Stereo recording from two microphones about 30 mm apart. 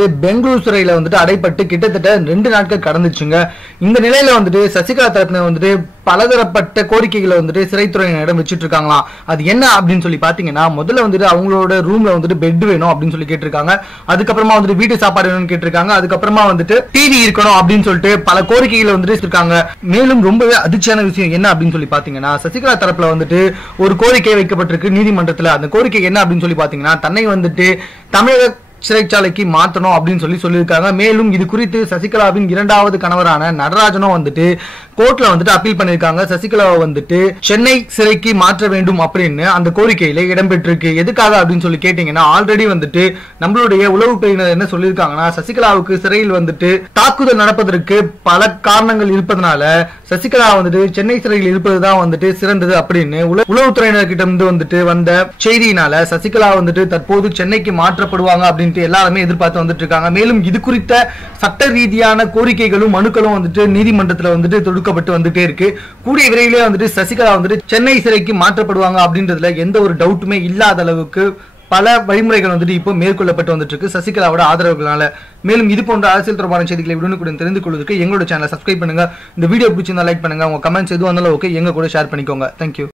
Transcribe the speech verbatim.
பெங்களூர் சிறையில வந்துட்டு அடைப்பட்டு கிட்டத்தட்ட ரெண்டு நாட்கள் கடந்துச்சுங்க. இந்த நிலையில வந்துட்டு சசிகலா தரப்பினர் வந்துட்டு பலதரப்பட்ட கோரிக்கைகளை வந்துட்டு சிறைத்துறையினரிடம் வச்சுட்டு இருக்காங்களாம். அது என்ன அப்படின்னு சொல்லி பாத்தீங்கன்னா, முதல்ல வந்துட்டு அவங்களோட ரூம்ல வந்துட்டு பெட் வேணும் அப்படின்னு சொல்லி கேட்டிருக்காங்க. அதுக்கப்புறமா வந்துட்டு வீட்டு சாப்பாடு வேணும்னு கேட்டிருக்காங்க. அதுக்கப்புறமா வந்துட்டு டிவி இருக்கணும் அப்படின்னு சொல்லிட்டு பல கோரிக்கைகளை வந்துட்டு இருக்காங்க. மேலும் ரொம்பவே அதிர்ச்சியான விஷயம் என்ன அப்படின்னு சொல்லி பாத்தீங்கன்னா, சசிகலா தரப்புல வந்துட்டு ஒரு கோரிக்கை வைக்கப்பட்டிருக்கு நீதிமன்றத்துல. அந்த கோரிக்கை என்ன அப்படின்னு சொல்லி பாத்தீங்கன்னா, தன்னை வந்துட்டு தமிழக சிறைச்சாலைக்கு மாற்றணும் அப்படின்னு சொல்லி சொல்லியிருக்காங்க. மேலும் இது குறித்து சசிகலாவின் இரண்டாவது கணவரான நடராஜனும் வந்துட்டு கோர்ட்ல வந்துட்டு அப்பீல் பண்ணிருக்காங்க. சசிகலாவை வந்துட்டு சென்னை சிறைக்கு மாற்ற வேண்டும் அப்படின்னு அந்த கோரிக்கையில இடம்பெற்றிருக்கு. எதுக்காக அப்படின்னு சொல்லி கேட்டீங்கன்னா, ஆல்ரெடி வந்துட்டு நம்மளுடைய உளவு பிரிவினர் என்ன சொல்லியிருக்காங்கன்னா, சசிகலாவுக்கு சிறையில் வந்துட்டு தாக்குதல் நடப்பதற்கு பல காரணங்கள் இருப்பதனால சசிகலா வந்துட்டு சென்னை சிறையில் இருப்பதுதான் வந்துட்டு சிறந்தது அப்படின்னு உளவுத்துறையினர்கிட்ட இருந்து வந்துட்டு வந்த செய்தியினால சசிகலா வந்துட்டு தற்போது சென்னைக்கு மாற்றப்படுவாங்க அப்படின்னு எல்லாருமே எதிர்பார்த்து வந்துட்டு இருக்காங்க. மேலும் இது குறித்த சட்ட ரீதியான கோரிக்கைகளும் மனுக்களும் வந்துட்டு நீதிமன்றத்தில் வந்துட்டு தொடுக்கப்பட்டு வந்துட்டே இருக்கு. கூடிய விரைவிலே வந்துட்டு சசிகலா வந்துட்டு சென்னை சிறைக்கு மாற்றப்படுவாங்க அப்படின்றதுல எந்த ஒரு டவுட்டுமே இல்லாத அளவுக்கு பல வழிமுறைகள் வந்துட்டு இப்போ மேற்கொள்ளப்பட்டு வந்துட்டு இருக்கு சசிகலாவோட ஆதரவுகளால. மேலும் இது போன்ற அரசியல் தொடர்பான செய்திகளை உடனுக்குடன் தெரிந்து கொள்வதற்கு எங்களோட சேனலை சப்ஸ்கிரைப் பண்ணுங்க. இந்த வீடியோ பிடிச்சிருந்தா லைக் பண்ணுங்க. உங்க கமெண்ட்ஸ் எதுவும் வந்தாலும் ஓகே, எங்க கூட ஷேர் பண்ணிக்கோங்க. தேங்க்யூ.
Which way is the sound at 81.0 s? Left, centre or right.
Centre.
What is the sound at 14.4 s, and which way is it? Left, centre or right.
A man's voice, centre.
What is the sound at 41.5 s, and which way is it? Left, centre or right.
A man's voice, centre.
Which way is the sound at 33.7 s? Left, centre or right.
Centre.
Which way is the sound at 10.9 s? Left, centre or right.
Centre.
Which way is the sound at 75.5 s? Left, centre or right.
Centre.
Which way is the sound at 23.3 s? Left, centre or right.
Centre.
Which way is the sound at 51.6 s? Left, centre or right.
Centre.